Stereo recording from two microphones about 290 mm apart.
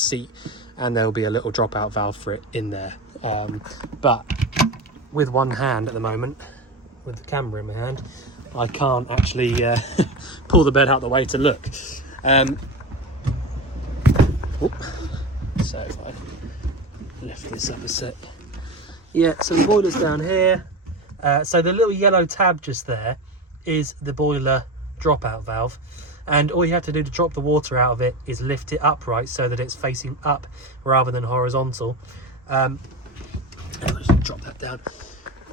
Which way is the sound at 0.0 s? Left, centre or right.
Centre.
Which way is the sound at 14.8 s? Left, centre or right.
Centre.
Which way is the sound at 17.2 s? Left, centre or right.
Left.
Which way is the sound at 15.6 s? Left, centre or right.
Centre.